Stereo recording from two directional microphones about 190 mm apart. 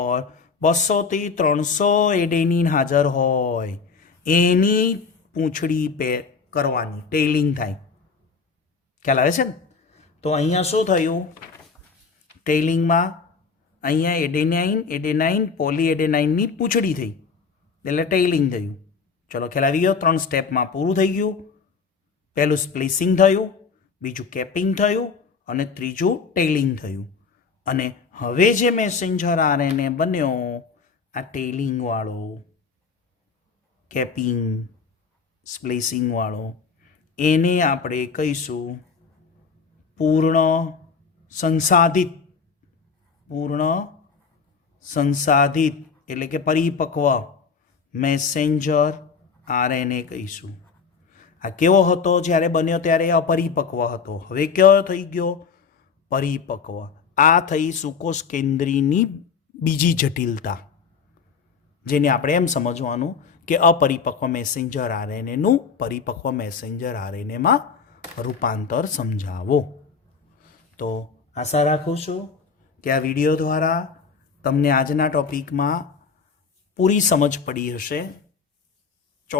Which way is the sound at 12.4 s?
45° left (ahead or behind).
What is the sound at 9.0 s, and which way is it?
Speech, 45° left (ahead or behind).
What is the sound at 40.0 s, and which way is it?
Speech, 40° left (ahead or behind).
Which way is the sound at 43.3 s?
45° left (ahead or behind).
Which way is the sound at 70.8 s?
45° left (ahead or behind).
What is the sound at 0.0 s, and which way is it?
Speech, 40° left (ahead or behind).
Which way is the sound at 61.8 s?
45° left (ahead or behind).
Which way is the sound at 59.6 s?
50° left (ahead or behind).